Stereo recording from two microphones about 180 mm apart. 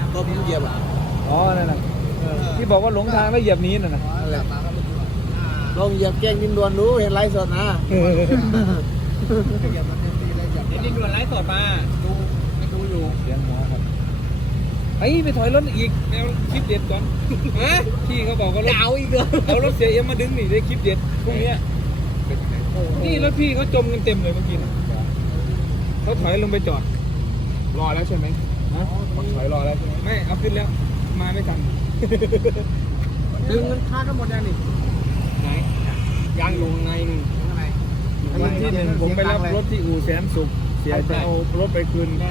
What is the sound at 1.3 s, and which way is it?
Speech, 60° left (ahead or behind).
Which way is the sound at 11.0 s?
65° left (ahead or behind).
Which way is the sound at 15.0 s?
60° left (ahead or behind).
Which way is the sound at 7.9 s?
60° left (ahead or behind).